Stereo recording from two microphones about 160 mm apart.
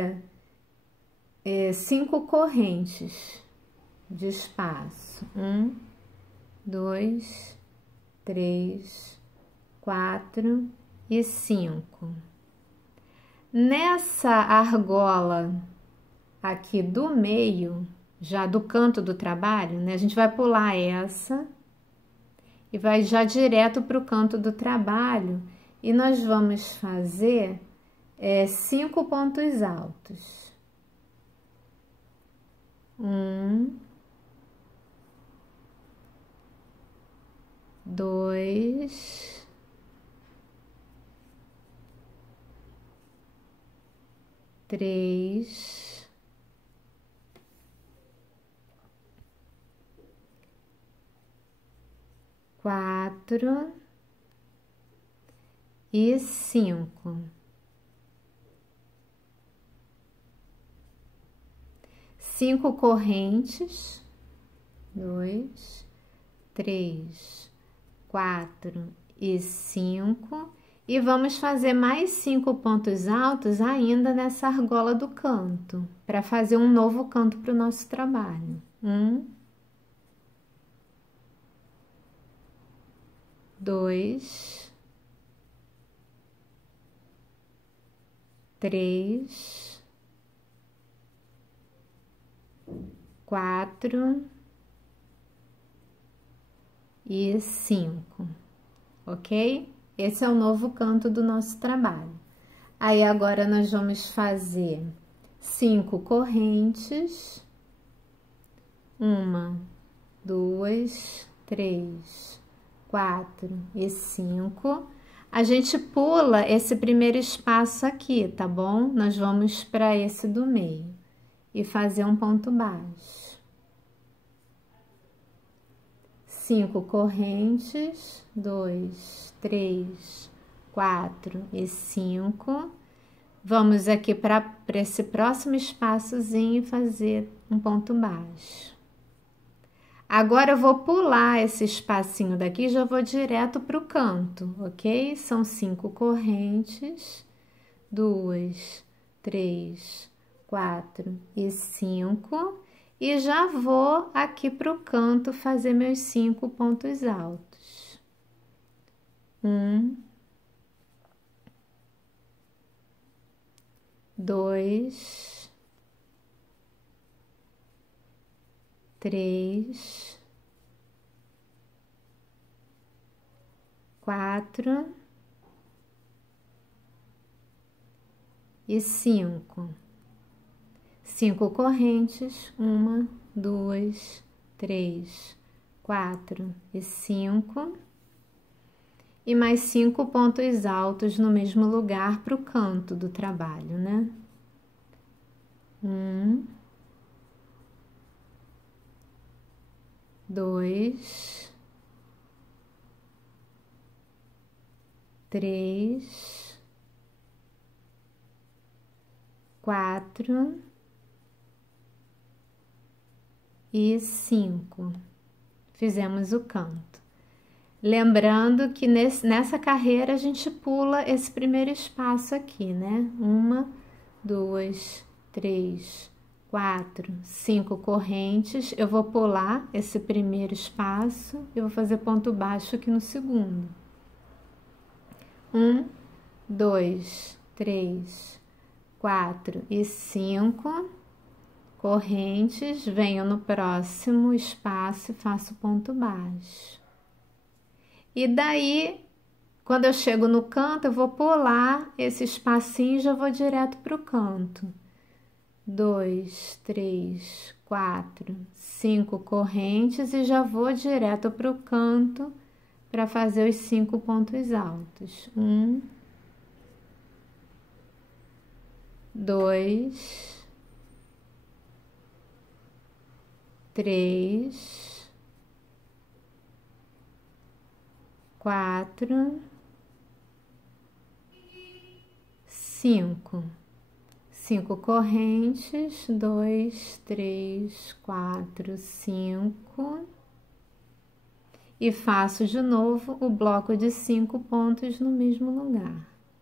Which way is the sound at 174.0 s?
5° right (ahead or behind).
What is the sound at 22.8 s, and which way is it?
A woman's voice, 5° right (ahead or behind).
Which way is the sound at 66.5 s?
5° right (ahead or behind).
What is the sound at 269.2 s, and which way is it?
A woman's voice, 5° right (ahead or behind).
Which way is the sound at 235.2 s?
5° right (ahead or behind).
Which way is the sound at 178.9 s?
5° right (ahead or behind).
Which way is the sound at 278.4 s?
5° right (ahead or behind).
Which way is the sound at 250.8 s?
5° right (ahead or behind).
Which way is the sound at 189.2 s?
5° right (ahead or behind).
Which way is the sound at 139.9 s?
Centre (ahead or behind).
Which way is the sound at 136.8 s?
5° right (ahead or behind).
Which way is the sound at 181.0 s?
5° right (ahead or behind).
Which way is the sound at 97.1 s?
10° right (ahead or behind).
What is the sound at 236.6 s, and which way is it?
Speech, 5° right (ahead or behind).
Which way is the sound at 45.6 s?
5° right (ahead or behind).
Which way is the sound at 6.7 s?
5° right (ahead or behind).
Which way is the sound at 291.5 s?
5° right (ahead or behind).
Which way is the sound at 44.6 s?
5° right (ahead or behind).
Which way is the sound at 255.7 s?
5° right (ahead or behind).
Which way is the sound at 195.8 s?
5° right (ahead or behind).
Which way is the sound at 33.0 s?
5° right (ahead or behind).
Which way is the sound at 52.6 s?
5° right (ahead or behind).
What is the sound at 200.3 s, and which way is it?
Speech, 10° right (ahead or behind).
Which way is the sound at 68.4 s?
5° right (ahead or behind).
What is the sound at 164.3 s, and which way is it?
Speech, 5° right (ahead or behind).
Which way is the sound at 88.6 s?
5° right (ahead or behind).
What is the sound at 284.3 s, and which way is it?
Speech, 10° right (ahead or behind).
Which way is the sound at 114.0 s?
15° right (ahead or behind).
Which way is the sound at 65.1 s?
20° right (ahead or behind).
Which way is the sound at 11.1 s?
5° right (ahead or behind).